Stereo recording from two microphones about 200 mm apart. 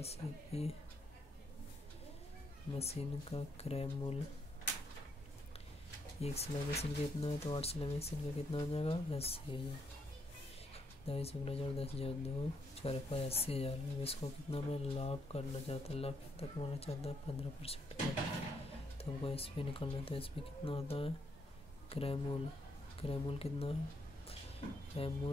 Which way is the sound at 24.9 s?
30° left (ahead or behind).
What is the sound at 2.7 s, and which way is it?
Speech, 30° left (ahead or behind).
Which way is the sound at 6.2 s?
30° left (ahead or behind).